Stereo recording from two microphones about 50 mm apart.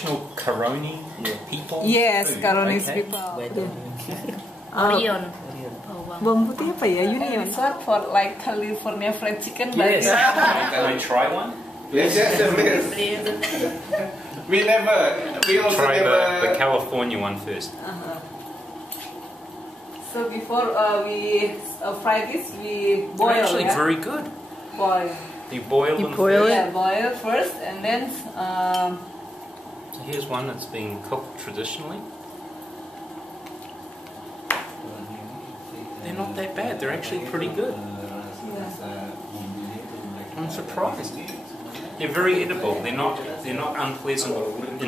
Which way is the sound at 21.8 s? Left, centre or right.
Left.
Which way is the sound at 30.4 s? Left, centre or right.
Centre.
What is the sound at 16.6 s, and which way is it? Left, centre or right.
Speech, centre.